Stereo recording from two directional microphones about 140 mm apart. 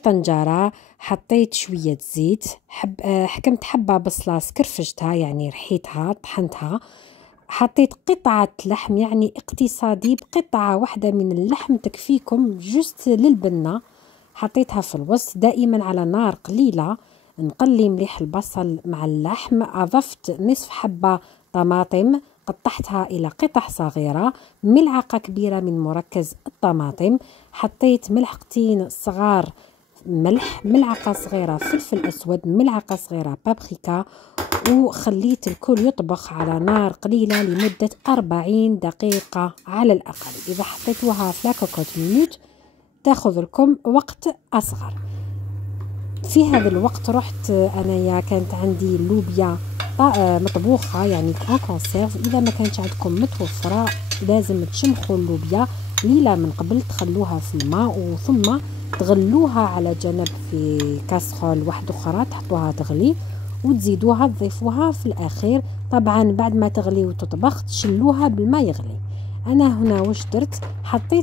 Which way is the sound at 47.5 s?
40° left (ahead or behind).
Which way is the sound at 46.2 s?
45° left (ahead or behind).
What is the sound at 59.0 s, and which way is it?
Speech, 35° left (ahead or behind).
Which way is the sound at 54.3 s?
40° left (ahead or behind).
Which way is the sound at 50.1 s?
45° left (ahead or behind).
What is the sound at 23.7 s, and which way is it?
Speech, 45° left (ahead or behind).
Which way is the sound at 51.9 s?
40° left (ahead or behind).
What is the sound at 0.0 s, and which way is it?
A woman's voice, 60° left (ahead or behind).